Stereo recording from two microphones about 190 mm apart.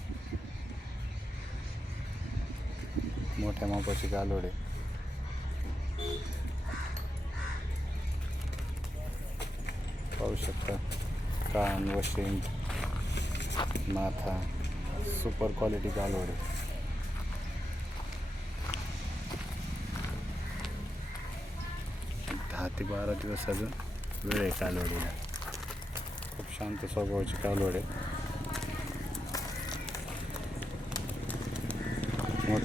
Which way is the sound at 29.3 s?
20° left (ahead or behind).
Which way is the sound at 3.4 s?
5° right (ahead or behind).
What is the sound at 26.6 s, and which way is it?
Speech, 5° right (ahead or behind).